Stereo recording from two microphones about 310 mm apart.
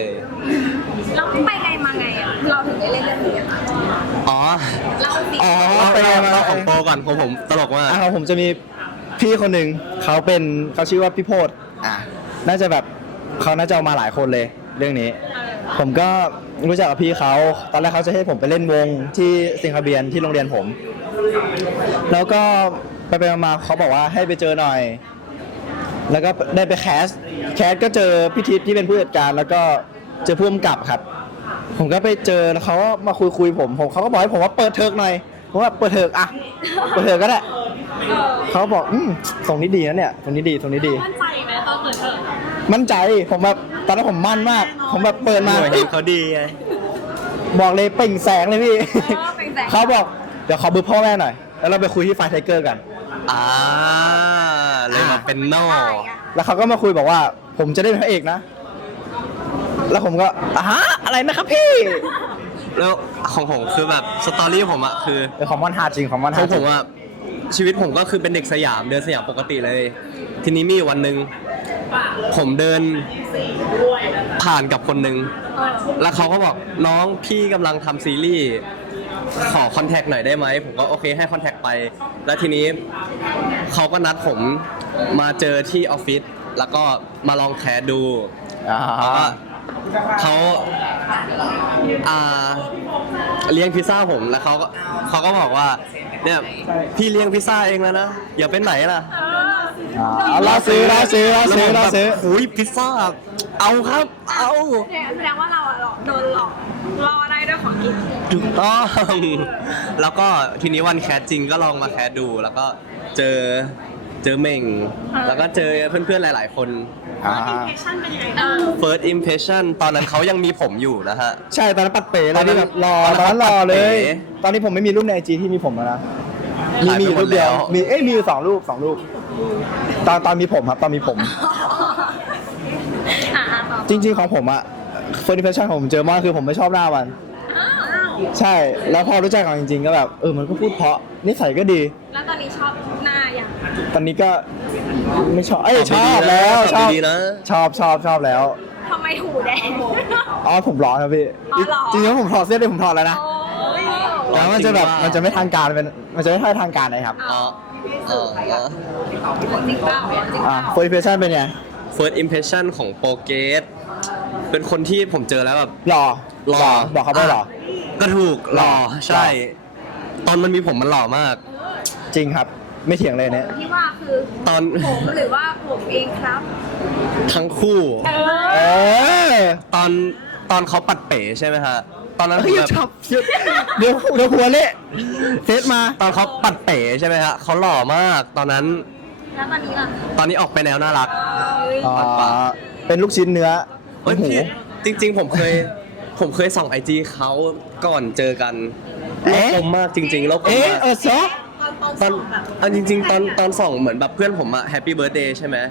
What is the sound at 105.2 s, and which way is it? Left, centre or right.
A woman's voice, right.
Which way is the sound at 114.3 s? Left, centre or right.
Right.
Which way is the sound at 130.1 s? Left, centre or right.
Centre.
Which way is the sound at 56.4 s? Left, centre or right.
Centre.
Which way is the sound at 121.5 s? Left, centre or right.
Left.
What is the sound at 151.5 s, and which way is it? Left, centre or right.
A woman's voice, centre.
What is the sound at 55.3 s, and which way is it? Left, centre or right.
Speech, right.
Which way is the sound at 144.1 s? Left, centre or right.
Left.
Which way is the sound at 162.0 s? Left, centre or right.
Right.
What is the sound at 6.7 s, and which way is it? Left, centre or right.
A man's voice, right.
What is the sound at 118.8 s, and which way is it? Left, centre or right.
A man's voice, right.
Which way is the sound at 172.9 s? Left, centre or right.
Left.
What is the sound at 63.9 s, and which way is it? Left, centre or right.
A man's voice, right.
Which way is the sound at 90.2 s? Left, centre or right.
Right.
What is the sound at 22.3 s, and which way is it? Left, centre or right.
A man's voice, left.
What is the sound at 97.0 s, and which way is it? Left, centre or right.
A man's voice, right.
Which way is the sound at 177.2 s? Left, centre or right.
Right.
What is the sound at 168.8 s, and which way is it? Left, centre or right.
Music, right.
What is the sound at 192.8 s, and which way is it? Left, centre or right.
Speech, centre.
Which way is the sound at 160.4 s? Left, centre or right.
Centre.